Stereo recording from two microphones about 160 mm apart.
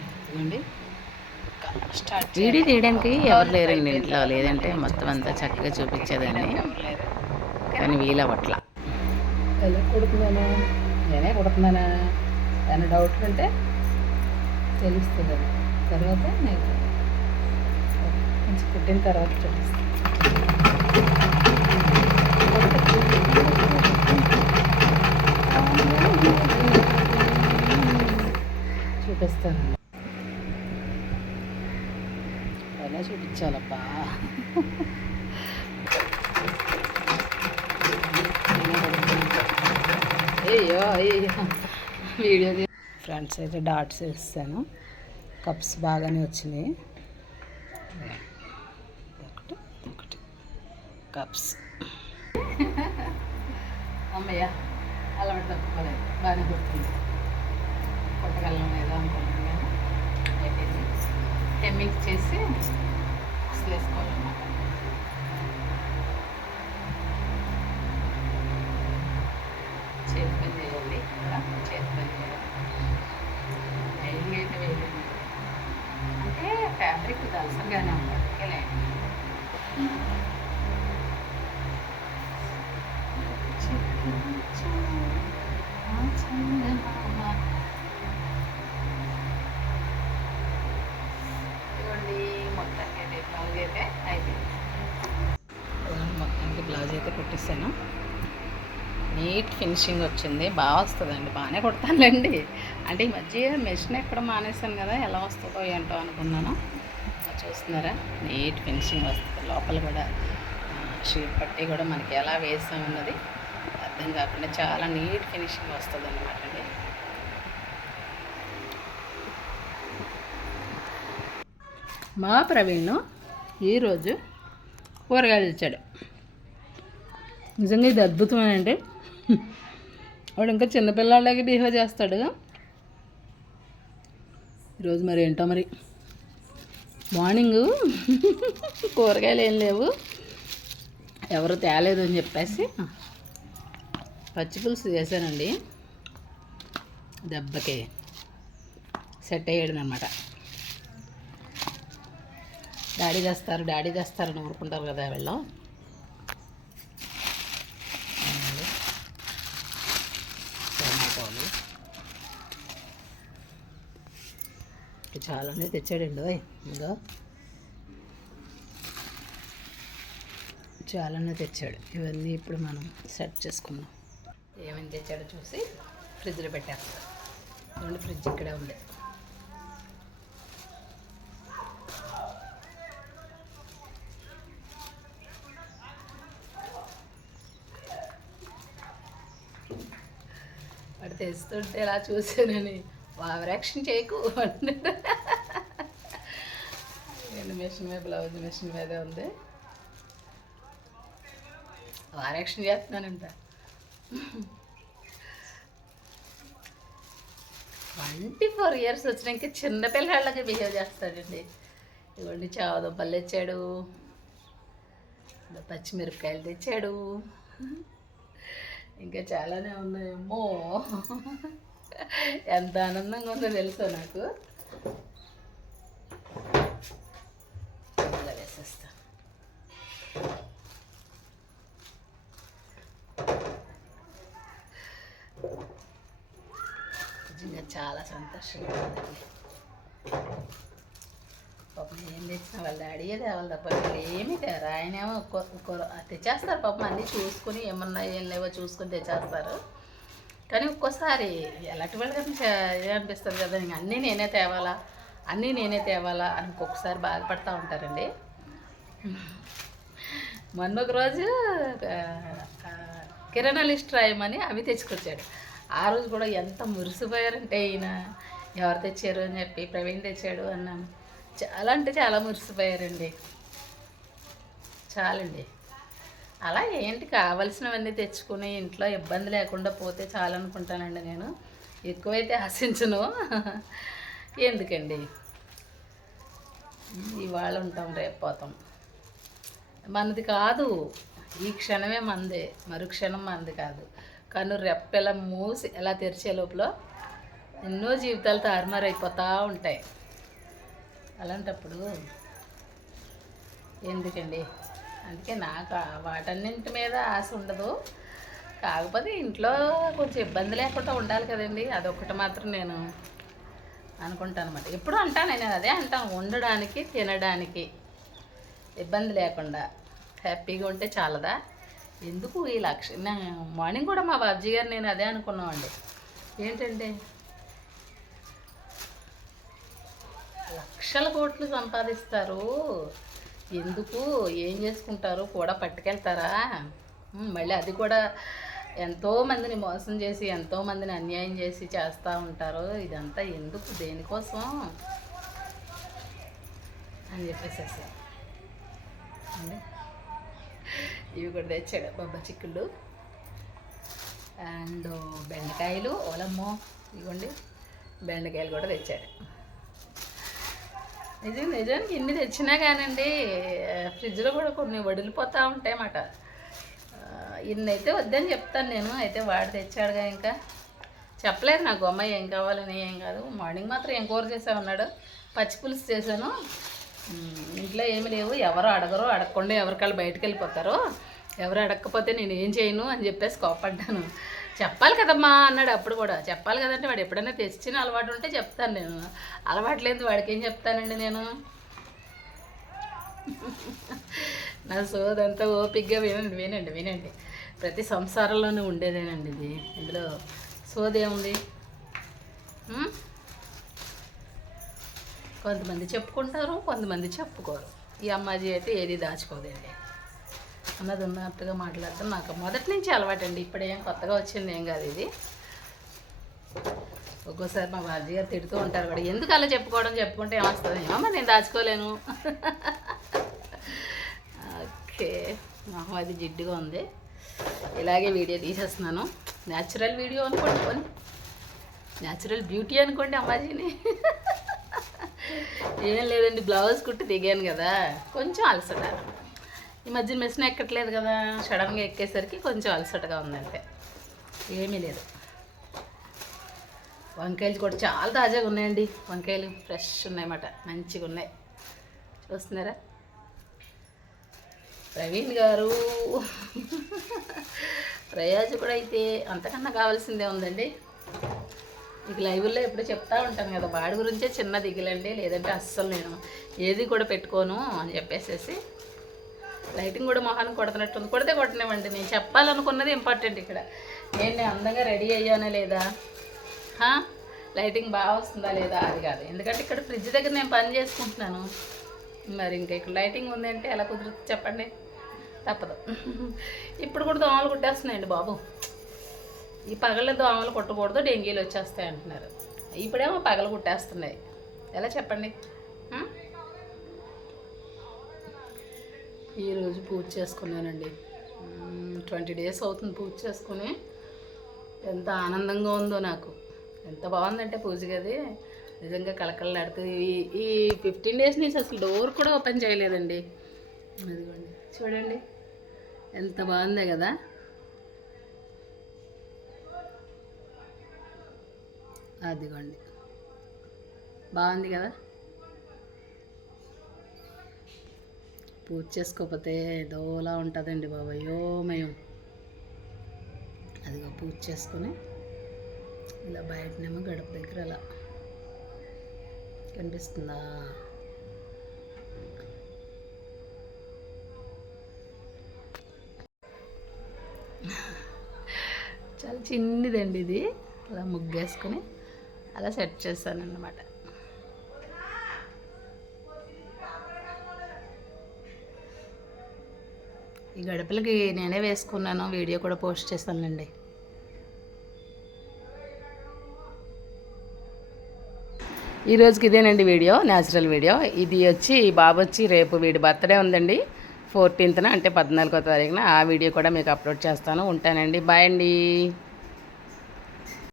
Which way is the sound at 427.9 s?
Centre (ahead or behind).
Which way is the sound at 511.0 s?
30° right (ahead or behind).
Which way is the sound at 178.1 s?
5° right (ahead or behind).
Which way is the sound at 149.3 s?
5° left (ahead or behind).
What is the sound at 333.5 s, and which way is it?
Speech, 5° left (ahead or behind).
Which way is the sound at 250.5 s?
5° left (ahead or behind).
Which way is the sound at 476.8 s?
Centre (ahead or behind).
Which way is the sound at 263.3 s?
Centre (ahead or behind).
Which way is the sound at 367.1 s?
5° right (ahead or behind).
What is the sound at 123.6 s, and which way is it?
Speech, centre (ahead or behind).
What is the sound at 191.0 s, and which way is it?
A woman's voice, centre (ahead or behind).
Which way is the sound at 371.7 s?
10° right (ahead or behind).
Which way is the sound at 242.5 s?
Centre (ahead or behind).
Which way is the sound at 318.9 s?
5° right (ahead or behind).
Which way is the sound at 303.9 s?
Centre (ahead or behind).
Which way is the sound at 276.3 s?
5° left (ahead or behind).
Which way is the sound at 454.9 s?
Centre (ahead or behind).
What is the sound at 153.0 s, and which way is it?
Speech, 5° right (ahead or behind).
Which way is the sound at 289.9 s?
Centre (ahead or behind).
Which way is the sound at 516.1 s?
90° right.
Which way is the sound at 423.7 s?
Centre (ahead or behind).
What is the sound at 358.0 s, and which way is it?
Speech, 10° right (ahead or behind).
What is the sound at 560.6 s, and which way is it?
Speech, centre (ahead or behind).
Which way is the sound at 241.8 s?
Centre (ahead or behind).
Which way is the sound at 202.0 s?
Centre (ahead or behind).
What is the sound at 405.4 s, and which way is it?
Speech, centre (ahead or behind).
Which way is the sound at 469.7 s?
10° right (ahead or behind).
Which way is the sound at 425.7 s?
10° right (ahead or behind).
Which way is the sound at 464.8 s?
Centre (ahead or behind).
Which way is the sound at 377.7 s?
5° left (ahead or behind).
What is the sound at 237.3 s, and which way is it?
Speech, 5° right (ahead or behind).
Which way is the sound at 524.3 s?
90° right.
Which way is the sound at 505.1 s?
Centre (ahead or behind).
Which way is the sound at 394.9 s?
Centre (ahead or behind).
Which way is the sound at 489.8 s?
10° right (ahead or behind).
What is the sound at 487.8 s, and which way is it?
Speech, 10° right (ahead or behind).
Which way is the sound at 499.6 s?
Centre (ahead or behind).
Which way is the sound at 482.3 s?
5° right (ahead or behind).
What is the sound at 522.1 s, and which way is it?
Speech, 90° right.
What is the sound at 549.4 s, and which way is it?
A woman's voice, 10° right (ahead or behind).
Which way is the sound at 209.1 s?
Centre (ahead or behind).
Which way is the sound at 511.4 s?
50° right (ahead or behind).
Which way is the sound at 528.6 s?
75° right (ahead or behind).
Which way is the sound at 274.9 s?
Centre (ahead or behind).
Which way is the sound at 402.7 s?
Centre (ahead or behind).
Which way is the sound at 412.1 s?
Centre (ahead or behind).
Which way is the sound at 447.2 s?
Centre (ahead or behind).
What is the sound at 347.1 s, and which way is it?
Speech, 5° right (ahead or behind).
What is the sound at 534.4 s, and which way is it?
Speech, 90° right.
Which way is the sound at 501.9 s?
5° right (ahead or behind).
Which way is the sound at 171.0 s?
15° left (ahead or behind).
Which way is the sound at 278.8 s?
Centre (ahead or behind).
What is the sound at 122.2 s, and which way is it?
Speech, 15° left (ahead or behind).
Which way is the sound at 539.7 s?
90° right.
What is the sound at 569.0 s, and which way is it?
A woman's voice, 20° left (ahead or behind).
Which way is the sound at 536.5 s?
90° right.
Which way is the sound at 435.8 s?
Centre (ahead or behind).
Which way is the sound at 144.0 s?
Centre (ahead or behind).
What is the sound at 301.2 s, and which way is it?
Speech, centre (ahead or behind).